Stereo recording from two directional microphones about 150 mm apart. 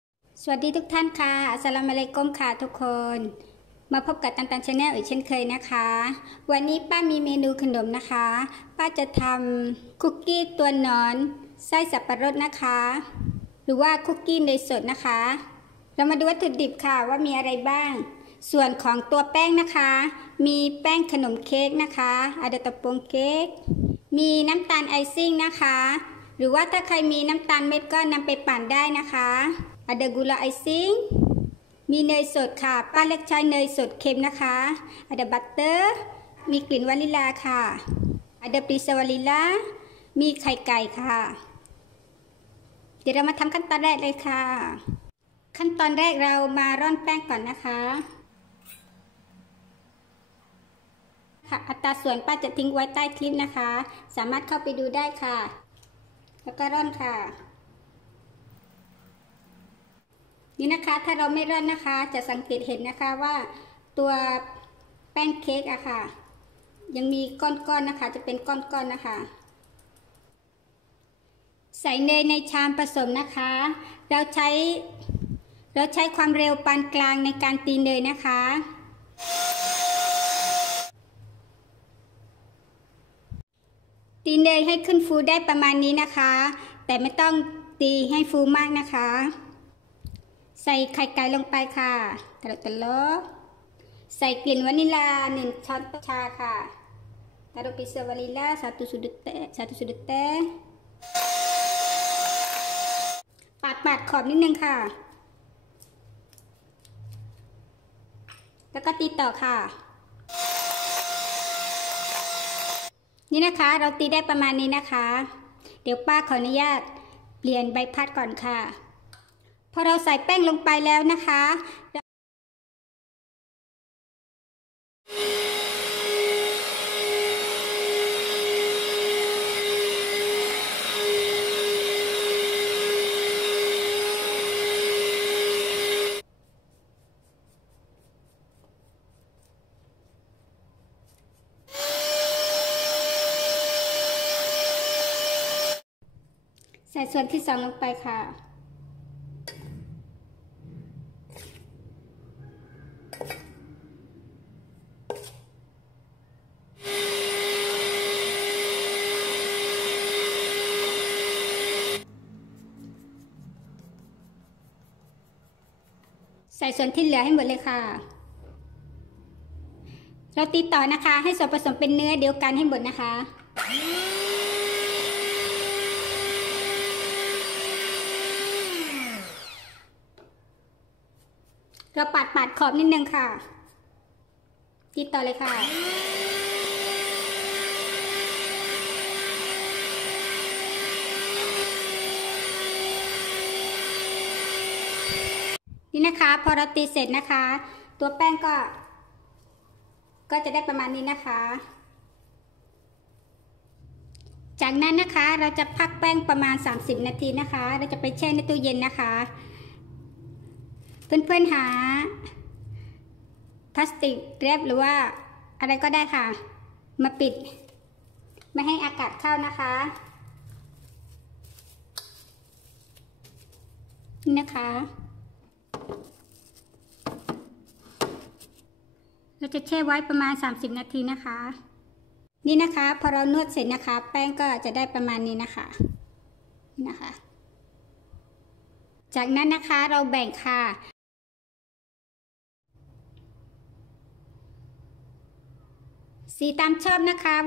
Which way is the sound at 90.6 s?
50° left (ahead or behind).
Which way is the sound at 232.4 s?
45° left (ahead or behind).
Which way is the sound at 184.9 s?
30° left (ahead or behind).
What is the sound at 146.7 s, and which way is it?
A woman's voice, 55° left (ahead or behind).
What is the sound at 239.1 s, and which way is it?
A woman's voice, 55° left (ahead or behind).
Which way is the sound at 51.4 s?
35° left (ahead or behind).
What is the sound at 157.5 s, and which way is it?
Blender, centre (ahead or behind).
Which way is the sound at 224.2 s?
40° left (ahead or behind).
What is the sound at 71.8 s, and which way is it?
A woman's voice, 45° left (ahead or behind).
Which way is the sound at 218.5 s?
30° left (ahead or behind).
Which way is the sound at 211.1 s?
50° left (ahead or behind).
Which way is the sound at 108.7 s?
20° left (ahead or behind).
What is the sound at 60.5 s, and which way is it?
A woman's voice, 40° left (ahead or behind).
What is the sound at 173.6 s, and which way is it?
Vacuum cleaner, centre (ahead or behind).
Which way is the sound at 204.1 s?
45° left (ahead or behind).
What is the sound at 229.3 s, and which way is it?
A woman's voice, 5° right (ahead or behind).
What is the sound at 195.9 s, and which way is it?
A woman's voice, 55° left (ahead or behind).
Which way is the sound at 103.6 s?
45° left (ahead or behind).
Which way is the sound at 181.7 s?
30° left (ahead or behind).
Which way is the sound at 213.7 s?
50° left (ahead or behind).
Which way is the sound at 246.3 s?
55° left (ahead or behind).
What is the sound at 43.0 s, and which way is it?
Speech, 50° left (ahead or behind).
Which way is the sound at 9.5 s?
30° left (ahead or behind).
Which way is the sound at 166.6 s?
45° left (ahead or behind).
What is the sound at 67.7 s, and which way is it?
A woman's voice, 40° left (ahead or behind).